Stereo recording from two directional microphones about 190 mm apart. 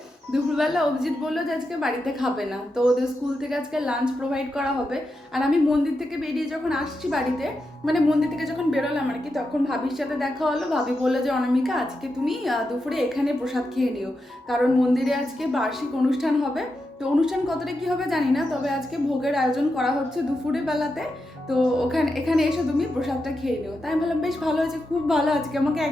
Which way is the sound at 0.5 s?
Centre (ahead or behind).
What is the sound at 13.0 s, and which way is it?
A woman's voice, centre (ahead or behind).